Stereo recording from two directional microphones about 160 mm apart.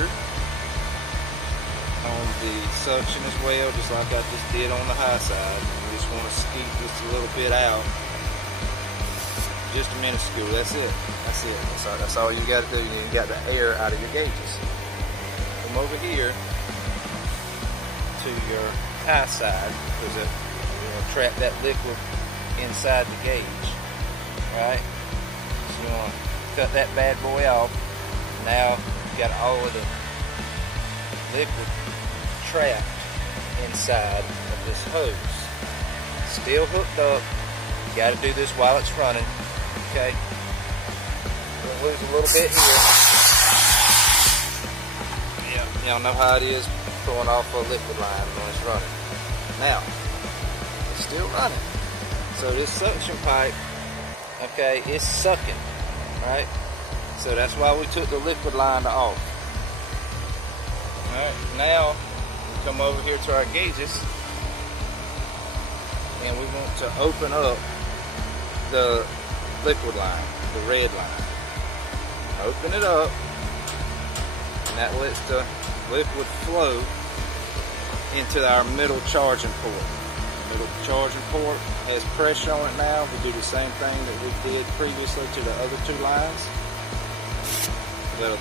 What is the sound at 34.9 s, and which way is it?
Speech, 40° right (ahead or behind).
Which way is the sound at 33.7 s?
55° right (ahead or behind).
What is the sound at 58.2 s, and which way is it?
Speech, 30° right (ahead or behind).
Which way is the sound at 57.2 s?
55° right (ahead or behind).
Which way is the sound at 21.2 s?
55° right (ahead or behind).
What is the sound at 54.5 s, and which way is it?
Speech, 50° right (ahead or behind).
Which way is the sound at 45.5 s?
45° right (ahead or behind).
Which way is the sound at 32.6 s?
55° right (ahead or behind).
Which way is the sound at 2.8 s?
45° right (ahead or behind).